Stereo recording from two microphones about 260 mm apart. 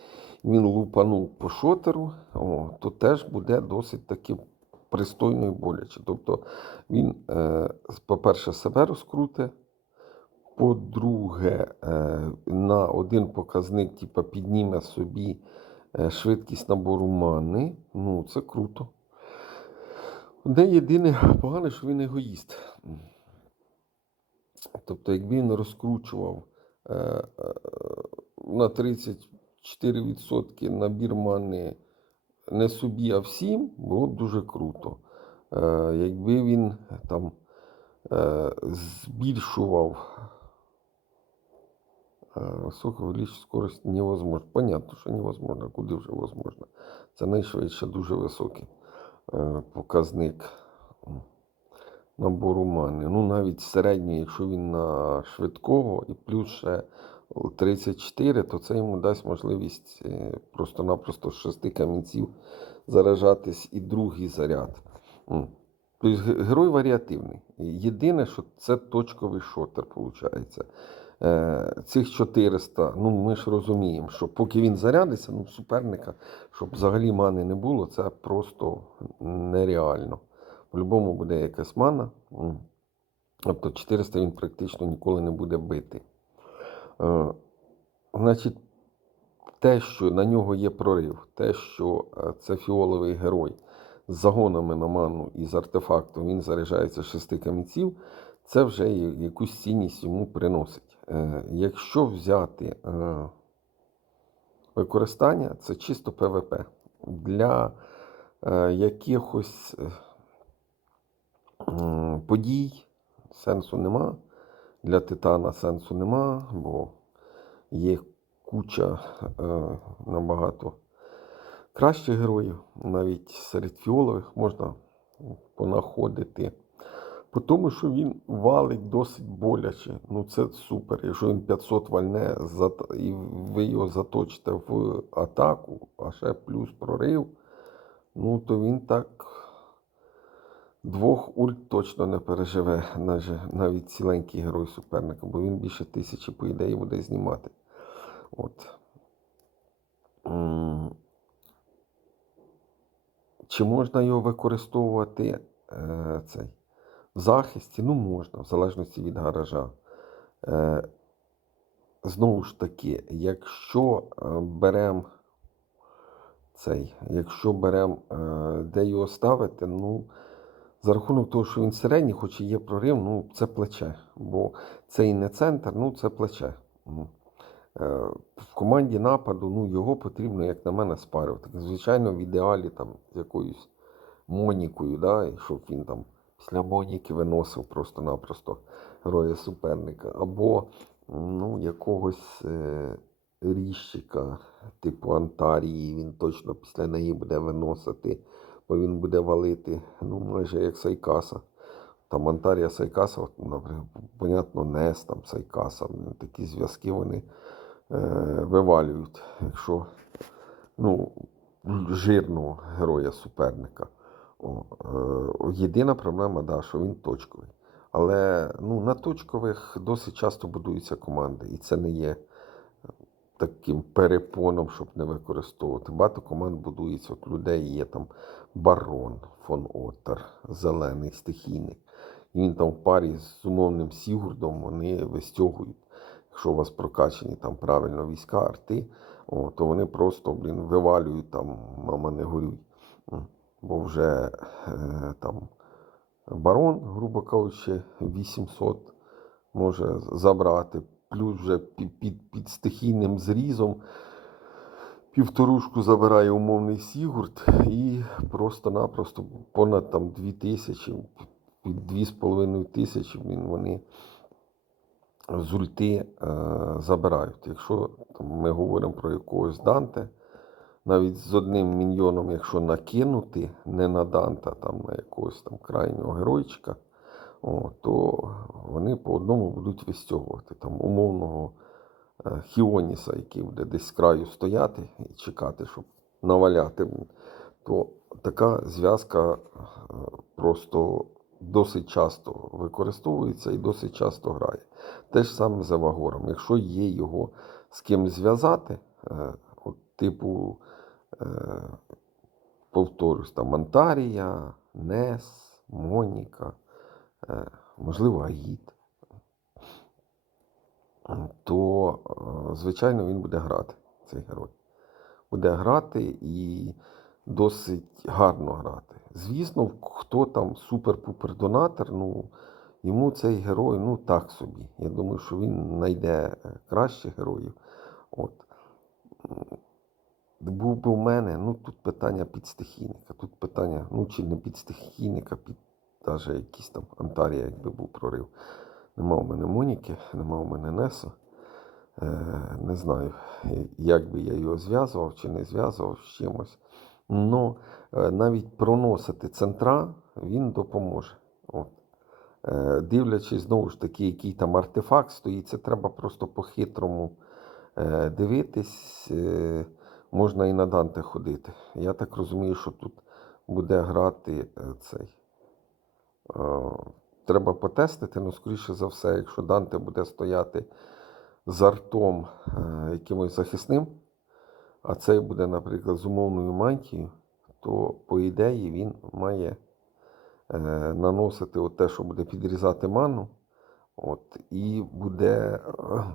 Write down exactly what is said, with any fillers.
він лупанув по шотеру, о, то теж буде досить таки пристойно і боляче. Тобто він, е, по-перше, себе розкрутить, по-друге, е, на один показник типу, підніме собі е, швидкість набору мани. Ну, це круто. Одне єдине погане, що він егоїст. Тобто, якби він розкручував е, е, на тридцять чотири відсотки набір мани не собі, а всім, було б дуже круто. Е, якби він там е, збільшував е, високо увеличить скорость невозможно. Понятно, що невозможно, куди вже возможно. Це найшвидше дуже високий е, показник набору мани. Ну, навіть середній, якщо він на швидкого і плюс ще тридцять чотири, то це йому дасть можливість просто-напросто з шести камінців заражатись і другий заряд. Тобто герой варіативний. Єдине, що це точковий шотер, виходить. Цих чотириста, ну ми ж розуміємо, що поки він зарядиться, ну суперника, щоб взагалі мани не було, це просто нереально. По-любому буде якась мана. Тобто чотириста він практично ніколи не буде бити. Значить, те, що на нього є прорив, те, що це фіоловий герой з загонами на ману і з артефактом він заряджається з шести камінців, це вже якусь цінність йому приносить. Якщо взяти використання, це чисто ПВП. Для якихось подій сенсу нема. Для Титана сенсу нема, бо є куча е, набагато кращих героїв. Навіть серед фіолових можна понаходити. По тому, що він валить досить боляче. Ну це супер. Якщо він п'ятсот вальне і ви його заточите в атаку, а ще плюс прорив, ну то він так двох ульт точно не переживе навіть ціленький герой суперника, бо він більше тисячі, по ідеї, буде знімати. От. Чи можна його використовувати е, цей, в захисті? Ну, можна, в залежності від гаража. Е, знову ж таки, якщо беремо цей, якщо беремо, е, де його ставити, ну, за рахунок того, що він середній, хоч і є прорив, ну це плече. Бо це і не центр, ну це плече. В команді нападу, ну його потрібно, як на мене, спарювати. Звичайно, в ідеалі там з якоюсь Монікою, да, і щоб він там після Моніки виносив просто-напросто героя суперника. Або ну, якогось е- ріщика, типу Антарії, він точно після неї буде виносити. Бо він буде валити, ну, майже як Сайкаса. Там Антарія Сайкасова, наприклад, понятно, НЕС, там Сайкасов, такі зв'язки вони е, вивалюють, якщо ну, жирного героя-суперника. О, е, єдина проблема, да, що він точковий. Але ну, на точкових досить часто будуються команди, і це не є таким перепоном, щоб не використовувати. Багато команд будується, от людей є там Барон, фон Оттер, зелений стихійник. І він там в парі з умовним Сігурдом, вони вистягують. Якщо у вас прокачені там правильно війська, арти, о, то вони просто, блін, вивалюють там, мама не горюй. Бо вже е, там Барон, грубо кажучи, вісімсот може забрати. Плюс вже під, під, під стихійним зрізом півторушку забирає умовний Сігурд і просто-напросто понад там дві тисячі, під дві з половиною тисячі вони з ульти е, забирають. Якщо там, ми говоримо про якогось Данте, навіть з одним міньйоном, якщо накинути, не на Данта, там на якогось там крайнього геройчика, о, то вони по одному будуть вистягувати. Там умовного е, Хіоніса, який буде десь з краю стояти і чекати, щоб наваляти, то така зв'язка е, просто досить часто використовується і досить часто грає. Те ж саме з Евагором. Якщо є його з ким зв'язати, е, от типу, е, повторюсь, там Антарія, Нес, Моніка, е, можливо, Аїд, то, е, звичайно, він буде грати, цей герой. Буде грати і досить гарно грати. Звісно, хто там супер-пупер донатор, ну, йому цей герой, ну, так собі. Я думаю, що він знайде кращих героїв. От. Був би в мене, ну, тут питання підстихійника. Тут питання, ну, чи не підстихійника, під навіть якийсь там Антарія, якби був прорив. Нема у мене Моніки, нема у мене Неса. Е, не знаю, як би я його зв'язував чи не зв'язував з чимось. Но е, навіть проносити центра він допоможе. От. Е, дивлячись, знову ж таки, який там артефакт стоїть, це треба просто по-хитрому е, дивитись. Е, можна і на Данте ходити. Я так розумію, що тут буде грати е, цей. Е, треба потестити, але, скоріше за все, якщо Данте буде стояти з артом е, якимось захисним, а цей буде, наприклад, з умовною мантією, то, по ідеї, він має е, наносити от те, що буде підрізати ману, от, і буде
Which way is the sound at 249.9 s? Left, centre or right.
Centre.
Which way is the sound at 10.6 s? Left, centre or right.
Centre.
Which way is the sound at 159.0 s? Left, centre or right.
Centre.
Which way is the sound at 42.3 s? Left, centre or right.
Centre.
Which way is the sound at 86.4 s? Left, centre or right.
Centre.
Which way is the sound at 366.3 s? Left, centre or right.
Centre.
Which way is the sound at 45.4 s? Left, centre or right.
Centre.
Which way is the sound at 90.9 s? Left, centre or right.
Centre.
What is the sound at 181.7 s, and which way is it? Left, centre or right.
Speech, centre.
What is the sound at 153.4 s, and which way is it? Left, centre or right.
Speech, centre.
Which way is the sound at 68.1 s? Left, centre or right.
Centre.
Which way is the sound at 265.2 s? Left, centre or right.
Centre.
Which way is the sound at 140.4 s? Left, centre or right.
Centre.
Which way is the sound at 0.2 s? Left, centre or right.
Centre.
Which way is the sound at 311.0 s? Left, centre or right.
Centre.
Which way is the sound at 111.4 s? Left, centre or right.
Centre.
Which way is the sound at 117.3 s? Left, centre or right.
Centre.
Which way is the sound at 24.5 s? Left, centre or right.
Centre.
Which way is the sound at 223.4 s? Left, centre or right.
Centre.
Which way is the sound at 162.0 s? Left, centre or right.
Centre.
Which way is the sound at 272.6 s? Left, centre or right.
Centre.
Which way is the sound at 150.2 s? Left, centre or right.
Centre.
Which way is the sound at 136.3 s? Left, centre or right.
Centre.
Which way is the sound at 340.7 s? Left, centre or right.
Centre.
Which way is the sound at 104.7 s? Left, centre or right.
Centre.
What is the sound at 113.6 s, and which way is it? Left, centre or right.
Speech, centre.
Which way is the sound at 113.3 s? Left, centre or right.
Right.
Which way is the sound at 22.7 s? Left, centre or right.
Centre.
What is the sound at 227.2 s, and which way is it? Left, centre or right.
Speech, centre.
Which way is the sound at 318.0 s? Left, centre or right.
Centre.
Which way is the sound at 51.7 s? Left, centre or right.
Centre.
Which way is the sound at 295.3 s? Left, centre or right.
Centre.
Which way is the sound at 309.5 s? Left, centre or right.
Centre.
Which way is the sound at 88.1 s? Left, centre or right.
Centre.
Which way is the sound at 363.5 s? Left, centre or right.
Centre.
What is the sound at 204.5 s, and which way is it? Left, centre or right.
Speech, centre.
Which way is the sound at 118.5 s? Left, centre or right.
Centre.